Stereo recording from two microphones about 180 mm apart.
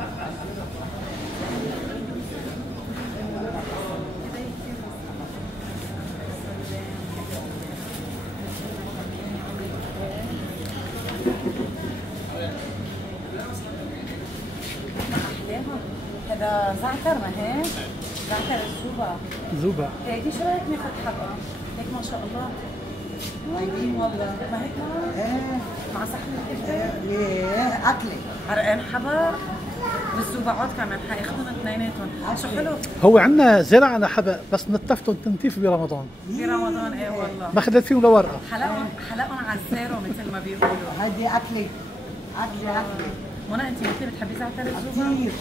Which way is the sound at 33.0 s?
5° left (ahead or behind).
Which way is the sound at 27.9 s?
20° left (ahead or behind).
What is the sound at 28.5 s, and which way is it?
Speech, centre (ahead or behind).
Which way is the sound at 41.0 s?
20° left (ahead or behind).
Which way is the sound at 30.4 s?
5° left (ahead or behind).